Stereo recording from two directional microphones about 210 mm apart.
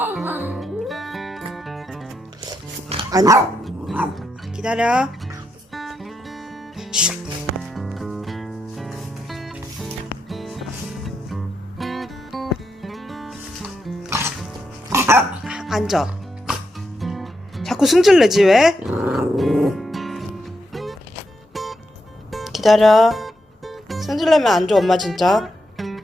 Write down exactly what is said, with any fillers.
앉아. 기다려. 슉. 앉아. 자꾸 승질내지 왜? 기다려. 승질내면 안 줘 엄마 진짜.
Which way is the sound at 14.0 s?
10° right (ahead or behind).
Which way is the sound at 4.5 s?
5° right (ahead or behind).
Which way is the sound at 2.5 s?
20° right (ahead or behind).